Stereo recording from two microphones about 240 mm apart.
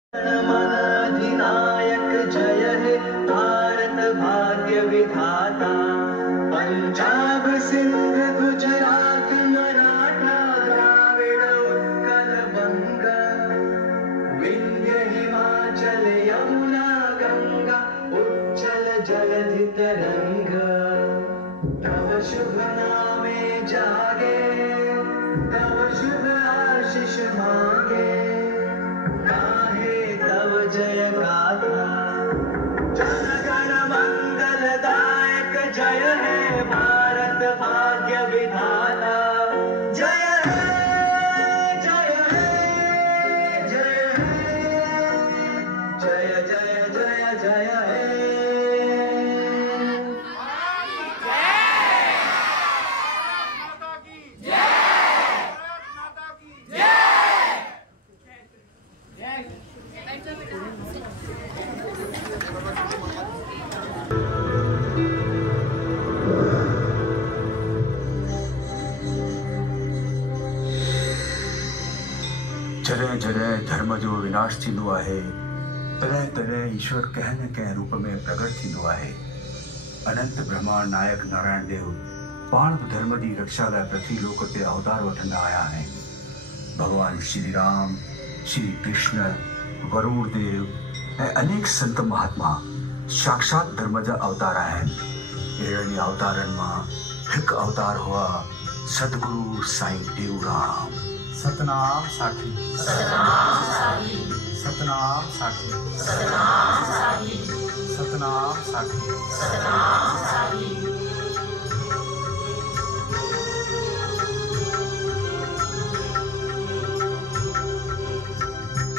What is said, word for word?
अधिनायक जय हे भारत भाग्य विधाता, पंजाब सिंध गुजरात मराठा द्राविड़ उत्कल बंग, विंध्य हिमाचल यमुना गंगा उच्चल जलधि तरंग, तव शुभ नामे जागे तव शुभ आशीष मांगे, गाहे तव जय गाथा जनगण मंगलदायक जय हे भारत भाग्य विधाता, जय हे जय हे जय हे जय जय जय जय हे। जॾहिं जॾहिं धर्म जो विनाश थींदो आहे तॾहिं तॾहिं ईश्वर कंहिं न कंहिं रूप में प्रगट थींदो आहे। अनंत ब्रह्मांड नायक नारायण देव पाण बि धर्म जी रक्षा लाइ पृथ्वी लोक ते अवतार वठंदा आया आहिनि। भगवान श्री राम, श्री कृष्ण, वरुण देव ऐं अनेक संत महात्मा साक्षात धर्म जा अवतार आहिनि। अहिड़नि अवतारनि मां हिकु अवतार हुआ सतगुरु साईं टेऊंराम। सतनाम साखी सतनाम साखी सतनाम साखी सतनाम साखी सतनाम साखी सतनाम साखी।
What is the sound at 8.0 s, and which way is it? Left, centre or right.
Music, centre.